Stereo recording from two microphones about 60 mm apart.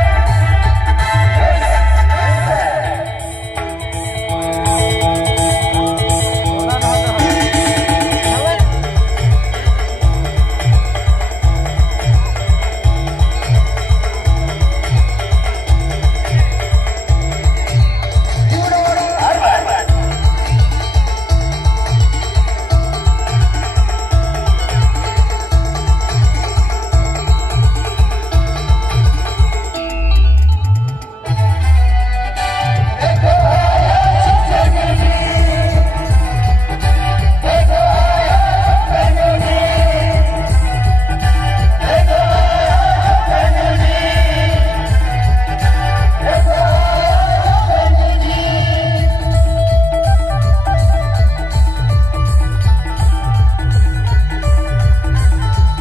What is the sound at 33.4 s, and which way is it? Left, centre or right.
Music, left.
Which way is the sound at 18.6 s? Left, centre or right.
Left.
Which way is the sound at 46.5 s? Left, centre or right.
Left.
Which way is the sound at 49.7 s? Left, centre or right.
Left.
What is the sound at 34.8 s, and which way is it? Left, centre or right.
Music, left.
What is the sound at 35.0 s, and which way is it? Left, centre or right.
Music, left.